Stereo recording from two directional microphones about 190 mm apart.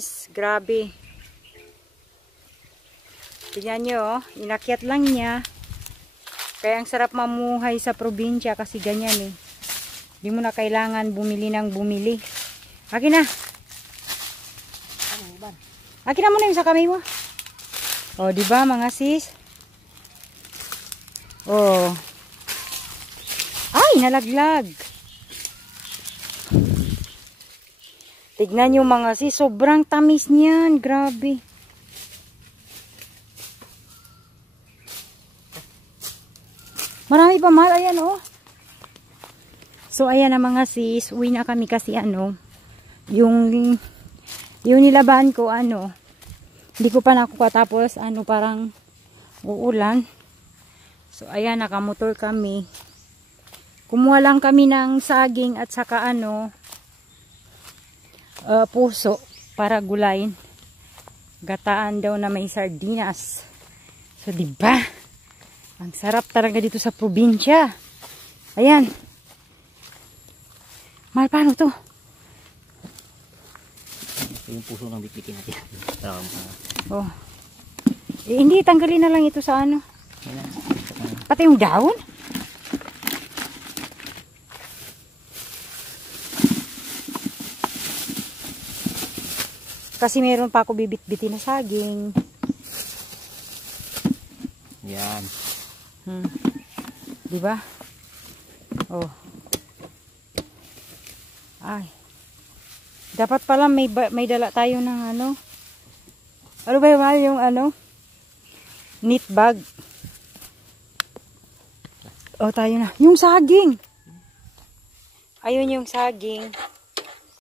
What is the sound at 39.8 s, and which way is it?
Speech, 10° right (ahead or behind).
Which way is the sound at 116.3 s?
30° right (ahead or behind).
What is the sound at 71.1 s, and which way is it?
Speech, 5° right (ahead or behind).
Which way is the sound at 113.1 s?
25° right (ahead or behind).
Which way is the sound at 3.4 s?
Centre (ahead or behind).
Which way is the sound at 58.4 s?
25° right (ahead or behind).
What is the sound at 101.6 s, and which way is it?
Speech, 10° right (ahead or behind).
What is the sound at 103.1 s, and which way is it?
Speech, 10° right (ahead or behind).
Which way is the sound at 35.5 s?
15° right (ahead or behind).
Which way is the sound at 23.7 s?
10° right (ahead or behind).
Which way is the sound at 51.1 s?
5° right (ahead or behind).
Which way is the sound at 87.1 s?
5° right (ahead or behind).